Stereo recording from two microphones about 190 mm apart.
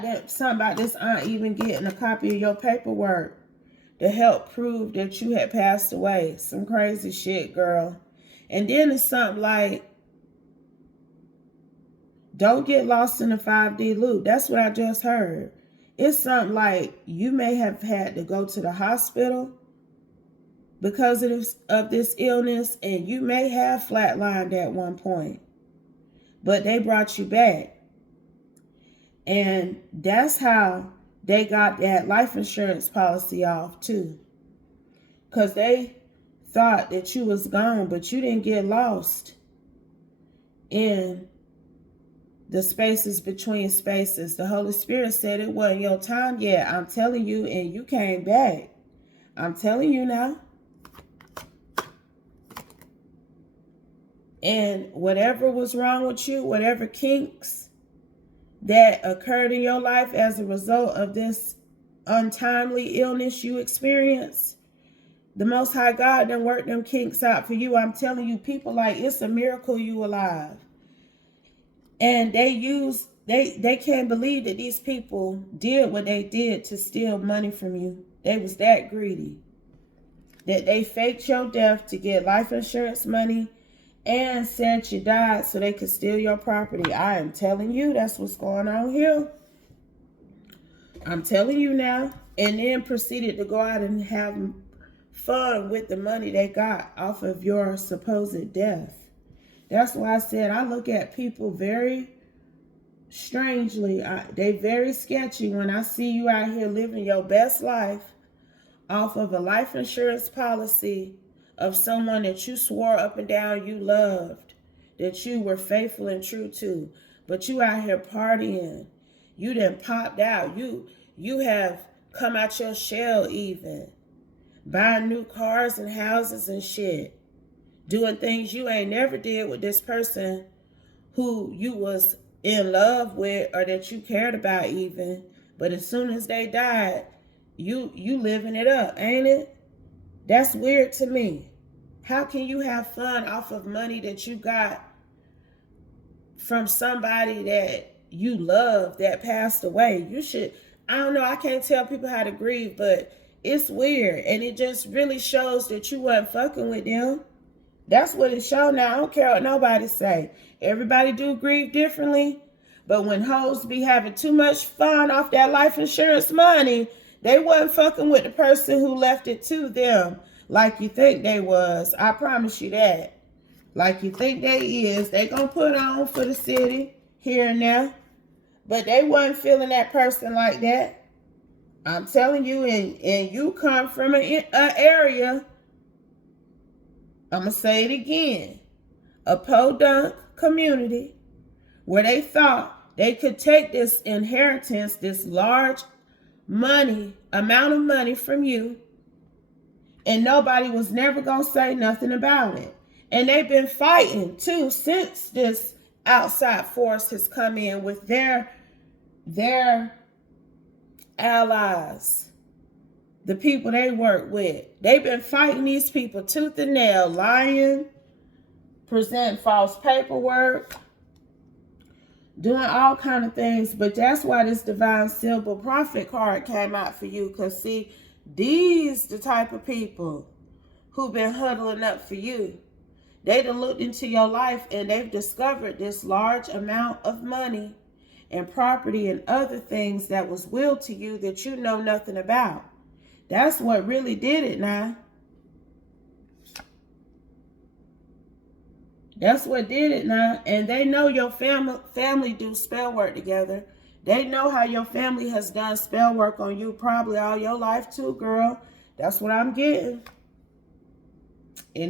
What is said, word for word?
that something about this aunt even getting a copy of your paperwork to help prove that you had passed away. Some crazy shit, girl. And then it's something like, don't get lost in the five D loop. That's what I just heard. It's something like you may have had to go to the hospital because of this, of this illness, and you may have flatlined at one point, but they brought you back. And that's how they got that life insurance policy off too. Because they thought that you was gone, but you didn't get lost in the spaces between spaces. The Holy Spirit said it wasn't your time yet. I'm telling you, and you came back. I'm telling you now. And whatever was wrong with you, whatever kinks that occurred in your life as a result of this untimely illness you experienced, the Most High God done worked them kinks out for you. I'm telling you, people, like, it's a miracle you alive. And they use, they, they can't believe that these people did what they did to steal money from you. They was that greedy that they faked your death to get life insurance money and said you died so they could steal your property. I am telling you, that's what's going on here. I'm telling you now. And then proceeded to go out and have fun with the money they got off of your supposed death. That's why I said I look at people very strangely. I, they very sketchy when I see you out here living your best life off of a life insurance policy of someone that you swore up and down you loved, that you were faithful and true to, but you out here partying. You done popped out. You, you have come out your shell even, buying new cars and houses and shit, doing things you ain't never did with this person who you was in love with or that you cared about even. But as soon as they died, you, you living it up, ain't it? That's weird to me. How can you have fun off of money that you got from somebody that you love that passed away? You should, I don't know, I can't tell people how to grieve, but it's weird. And it just really shows that you wasn't fucking with them. That's what it showed. Now, I don't care what nobody say. Everybody do grieve differently. But when hoes be having too much fun off that life insurance money, they wasn't fucking with the person who left it to them like you think they was. I promise you that. Like you think they is. They gonna put on for the city here and there. But they wasn't feeling that person like that. I'm telling you, and, and you come from an area, I'm gonna say it again, a podunk community where they thought they could take this inheritance, this large money, amount of money from you, and nobody was never going to say nothing about it. And they've been fighting, too, since this outside force has come in with their, their allies, the people they work with. They've been fighting these people tooth and nail, lying, presenting false paperwork, doing all kind of things. But that's why this Divine Silver Prophet card came out for you. Because, see, these the type of people who've been huddling up for you. They done looked into your life and they've discovered this large amount of money and property and other things that was willed to you that you know nothing about. That's what really did it now. That's what did it now. And they know your family family do spell work together. They know how your family has done spell work on you probably all your life too, girl. That's what I'm getting.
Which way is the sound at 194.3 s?
15° left (ahead or behind).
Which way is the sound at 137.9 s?
15° left (ahead or behind).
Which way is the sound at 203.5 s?
55° left (ahead or behind).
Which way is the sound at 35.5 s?
15° left (ahead or behind).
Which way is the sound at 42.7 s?
15° left (ahead or behind).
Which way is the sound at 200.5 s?
15° left (ahead or behind).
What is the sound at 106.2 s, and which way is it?
Speech, 15° left (ahead or behind).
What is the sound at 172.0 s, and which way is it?
Speech, 15° left (ahead or behind).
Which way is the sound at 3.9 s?
55° left (ahead or behind).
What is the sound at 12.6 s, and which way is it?
Speech, 15° left (ahead or behind).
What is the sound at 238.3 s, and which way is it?
A woman's voice, 10° left (ahead or behind).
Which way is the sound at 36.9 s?
15° left (ahead or behind).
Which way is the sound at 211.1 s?
15° left (ahead or behind).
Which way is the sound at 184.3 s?
15° left (ahead or behind).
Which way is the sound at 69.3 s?
15° left (ahead or behind).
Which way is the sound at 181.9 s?
15° left (ahead or behind).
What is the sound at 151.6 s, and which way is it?
A man's voice, 15° left (ahead or behind).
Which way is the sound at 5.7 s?
15° left (ahead or behind).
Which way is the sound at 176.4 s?
20° left (ahead or behind).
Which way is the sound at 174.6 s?
30° right (ahead or behind).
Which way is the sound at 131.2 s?
15° left (ahead or behind).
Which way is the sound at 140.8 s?
55° left (ahead or behind).